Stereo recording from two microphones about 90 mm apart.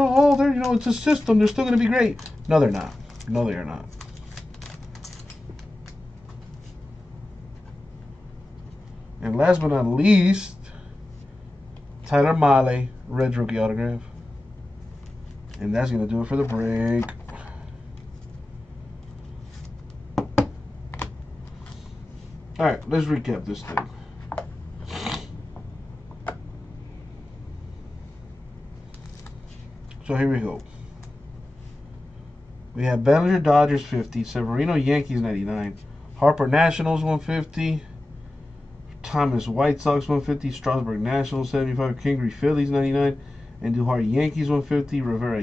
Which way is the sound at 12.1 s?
10° right (ahead or behind).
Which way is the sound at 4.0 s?
5° left (ahead or behind).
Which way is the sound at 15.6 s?
5° right (ahead or behind).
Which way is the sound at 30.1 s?
10° right (ahead or behind).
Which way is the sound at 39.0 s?
5° right (ahead or behind).